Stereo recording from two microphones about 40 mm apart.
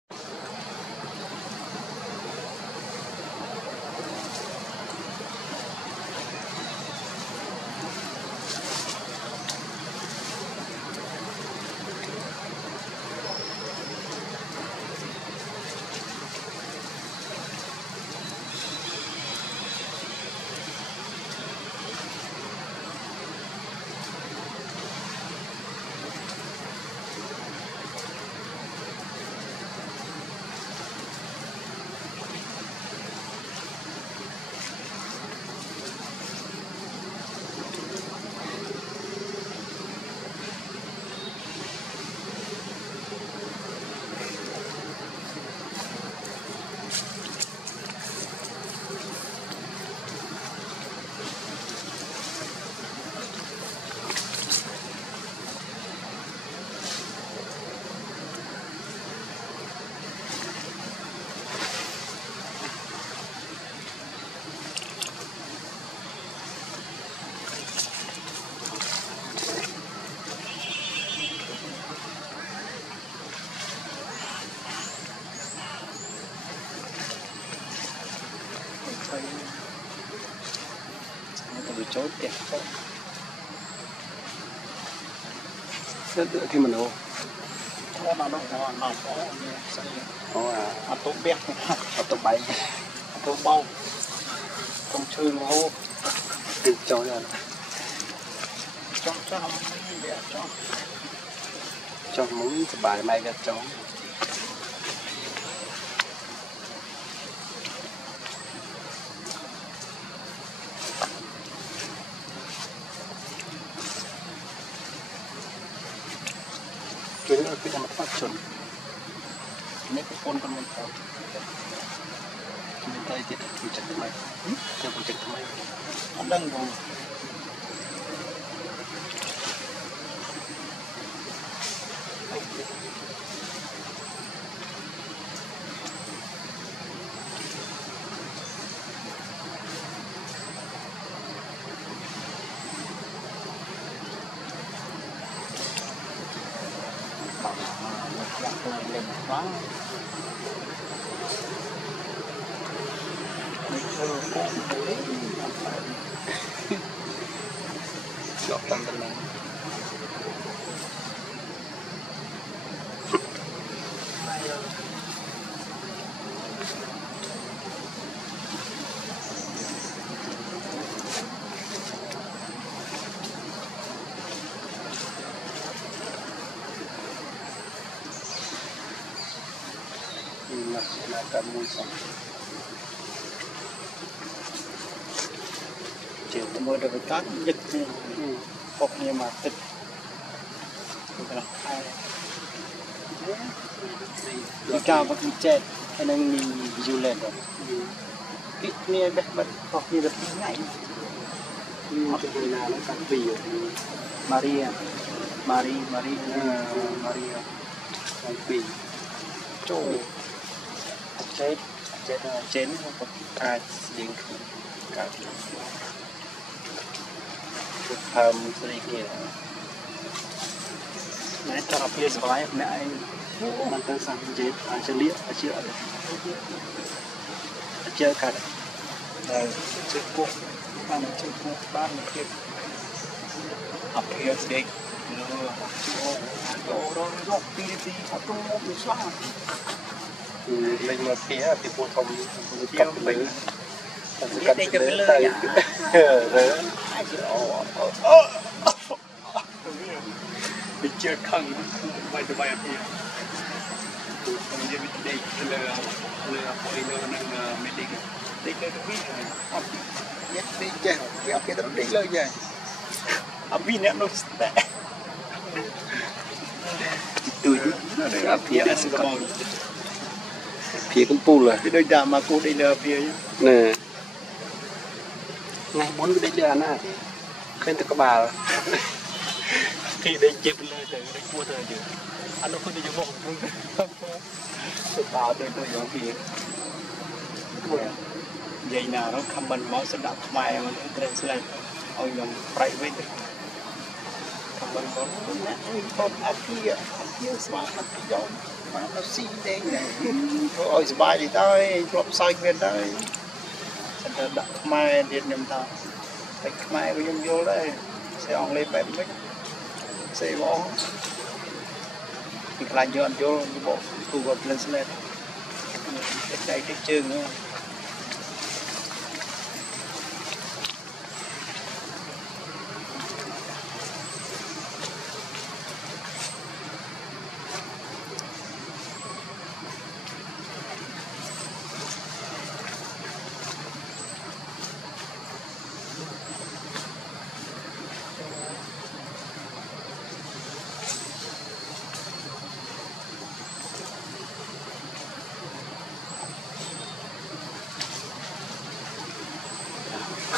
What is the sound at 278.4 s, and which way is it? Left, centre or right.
Vehicle, centre.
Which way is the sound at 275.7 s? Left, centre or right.
Centre.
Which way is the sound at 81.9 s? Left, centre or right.
Centre.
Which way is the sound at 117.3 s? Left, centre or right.
Centre.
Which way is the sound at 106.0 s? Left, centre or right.
Centre.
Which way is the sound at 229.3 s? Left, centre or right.
Centre.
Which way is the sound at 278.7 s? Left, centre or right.
Centre.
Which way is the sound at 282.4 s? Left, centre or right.
Centre.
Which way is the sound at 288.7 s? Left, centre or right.
Centre.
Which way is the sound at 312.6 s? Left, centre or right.
Centre.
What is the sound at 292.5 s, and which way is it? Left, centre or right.
Speech, centre.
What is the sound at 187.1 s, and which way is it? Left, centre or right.
Speech, centre.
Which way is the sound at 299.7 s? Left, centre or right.
Centre.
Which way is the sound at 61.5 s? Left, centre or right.
Centre.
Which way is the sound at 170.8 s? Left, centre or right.
Centre.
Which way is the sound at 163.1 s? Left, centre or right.
Centre.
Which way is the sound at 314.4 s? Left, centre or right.
Centre.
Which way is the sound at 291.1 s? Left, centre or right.
Centre.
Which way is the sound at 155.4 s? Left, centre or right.
Centre.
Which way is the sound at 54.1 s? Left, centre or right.
Right.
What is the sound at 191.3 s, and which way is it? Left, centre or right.
Speech, centre.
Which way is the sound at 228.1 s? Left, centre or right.
Centre.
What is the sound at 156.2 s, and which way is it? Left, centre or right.
Vehicle, centre.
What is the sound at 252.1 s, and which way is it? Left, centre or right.
Speech, centre.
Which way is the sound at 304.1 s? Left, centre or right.
Centre.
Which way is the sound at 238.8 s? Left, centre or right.
Centre.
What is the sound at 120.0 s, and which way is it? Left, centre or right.
Speech, centre.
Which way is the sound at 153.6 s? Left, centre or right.
Centre.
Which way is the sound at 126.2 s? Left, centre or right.
Centre.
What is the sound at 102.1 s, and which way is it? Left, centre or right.
Speech, centre.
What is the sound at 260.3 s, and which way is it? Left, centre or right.
Vehicle, centre.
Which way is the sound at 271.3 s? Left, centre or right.
Centre.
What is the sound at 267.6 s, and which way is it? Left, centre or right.
Vehicle, centre.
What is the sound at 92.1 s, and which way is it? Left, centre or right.
Speech, centre.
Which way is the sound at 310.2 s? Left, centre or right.
Centre.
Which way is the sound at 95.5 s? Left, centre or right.
Right.